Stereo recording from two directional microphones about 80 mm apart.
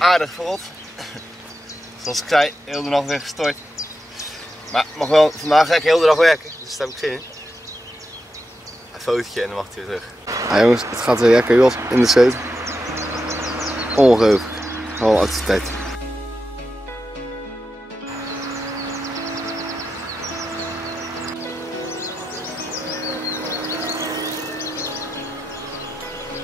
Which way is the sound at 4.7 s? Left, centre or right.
Centre.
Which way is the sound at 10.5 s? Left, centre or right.
Centre.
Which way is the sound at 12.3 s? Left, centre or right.
Right.